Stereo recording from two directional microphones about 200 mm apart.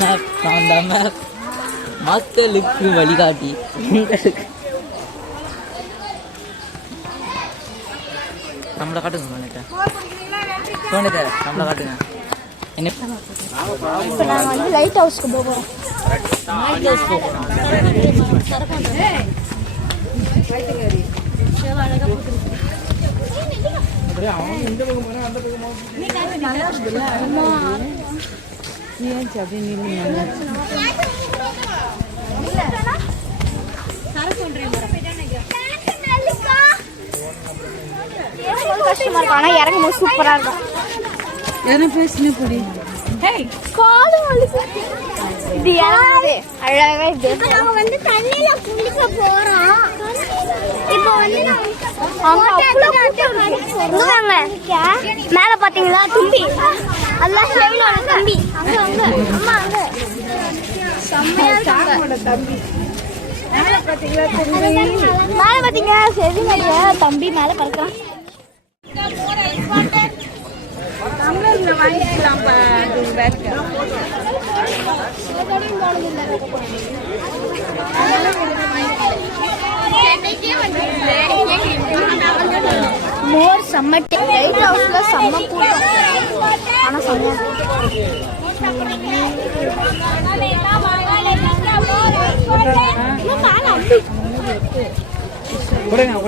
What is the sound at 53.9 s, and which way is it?
A child's voice, 15° left (ahead or behind).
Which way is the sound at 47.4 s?
50° left (ahead or behind).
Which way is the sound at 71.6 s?
55° right (ahead or behind).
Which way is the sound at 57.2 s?
15° right (ahead or behind).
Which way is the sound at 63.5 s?
55° left (ahead or behind).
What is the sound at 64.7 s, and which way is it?
Speech, 45° left (ahead or behind).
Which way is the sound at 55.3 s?
5° left (ahead or behind).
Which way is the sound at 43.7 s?
25° left (ahead or behind).